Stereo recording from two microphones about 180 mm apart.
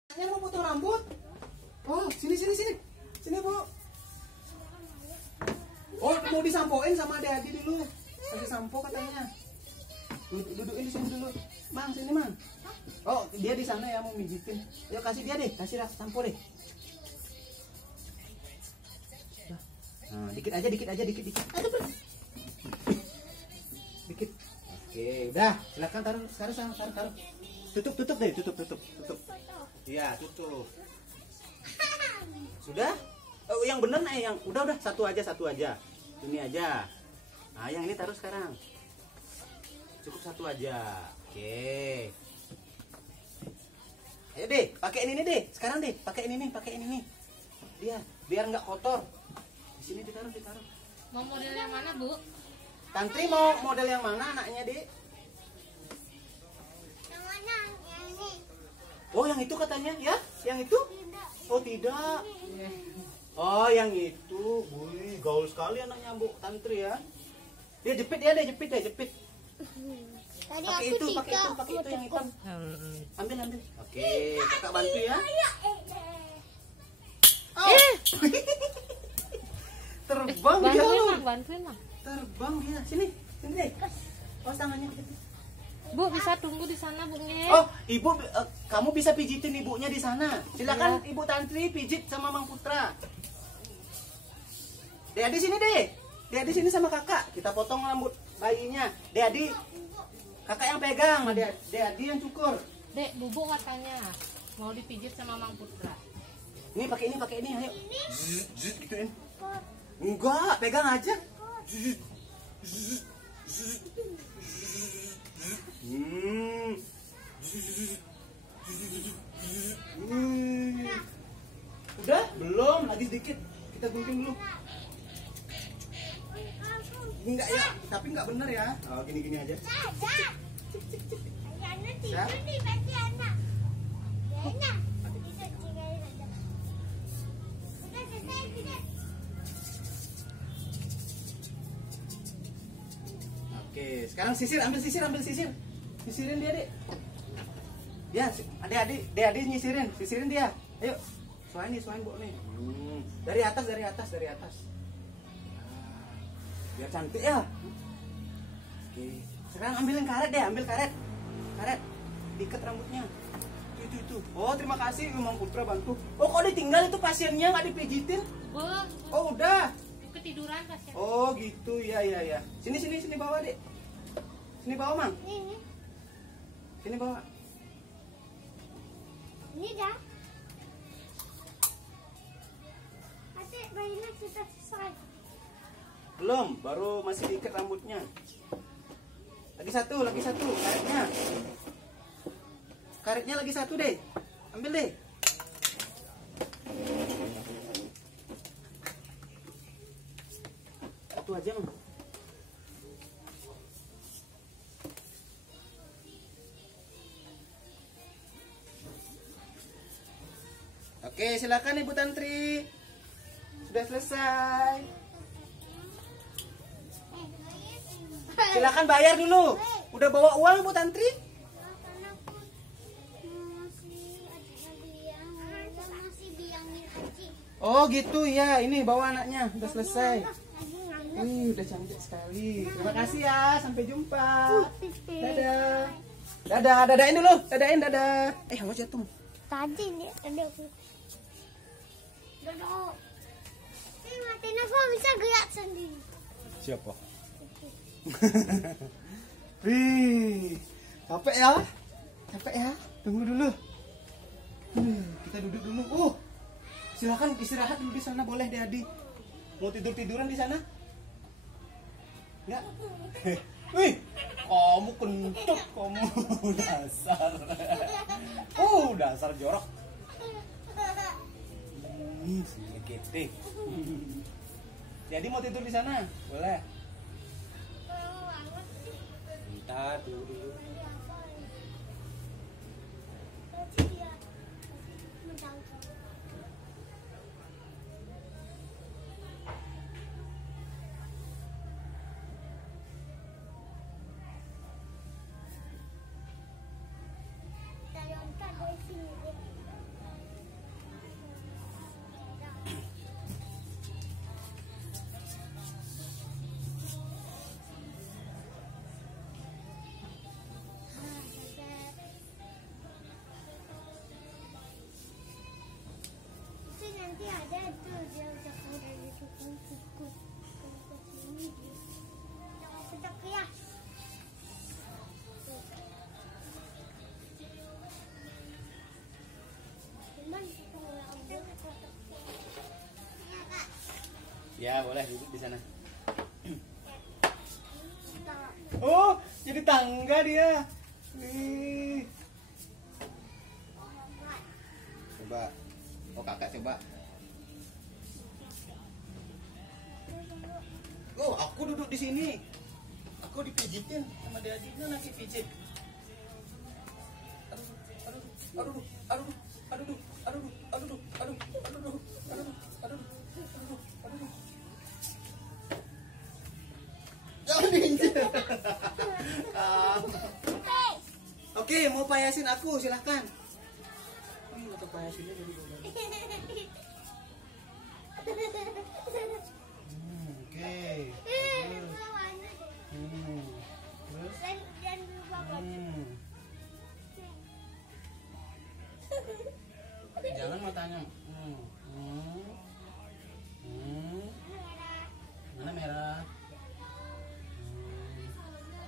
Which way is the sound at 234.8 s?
Centre (ahead or behind).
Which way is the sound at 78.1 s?
10° left (ahead or behind).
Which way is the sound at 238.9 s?
20° left (ahead or behind).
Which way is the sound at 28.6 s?
15° left (ahead or behind).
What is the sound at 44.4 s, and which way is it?
A woman's voice, 5° left (ahead or behind).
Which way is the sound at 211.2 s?
Centre (ahead or behind).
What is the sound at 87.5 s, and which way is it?
A woman's voice, 10° left (ahead or behind).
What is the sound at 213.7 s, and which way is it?
A woman's voice, 10° left (ahead or behind).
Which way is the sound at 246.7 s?
5° left (ahead or behind).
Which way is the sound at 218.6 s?
Centre (ahead or behind).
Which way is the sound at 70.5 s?
20° right (ahead or behind).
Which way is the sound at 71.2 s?
25° right (ahead or behind).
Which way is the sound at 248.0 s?
15° left (ahead or behind).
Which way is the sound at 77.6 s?
10° right (ahead or behind).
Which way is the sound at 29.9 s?
60° left (ahead or behind).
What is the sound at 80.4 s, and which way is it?
A woman's voice, 5° left (ahead or behind).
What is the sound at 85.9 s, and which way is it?
A woman's voice, 15° right (ahead or behind).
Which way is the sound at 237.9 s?
5° left (ahead or behind).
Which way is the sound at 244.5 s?
75° right (ahead or behind).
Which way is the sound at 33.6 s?
Centre (ahead or behind).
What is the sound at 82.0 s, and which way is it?
A woman's voice, 10° left (ahead or behind).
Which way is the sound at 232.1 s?
30° right (ahead or behind).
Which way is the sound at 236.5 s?
20° right (ahead or behind).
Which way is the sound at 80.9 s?
15° right (ahead or behind).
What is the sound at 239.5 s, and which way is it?
Speech, centre (ahead or behind).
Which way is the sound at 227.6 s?
Centre (ahead or behind).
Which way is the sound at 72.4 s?
5° right (ahead or behind).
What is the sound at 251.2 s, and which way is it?
Speech, 25° left (ahead or behind).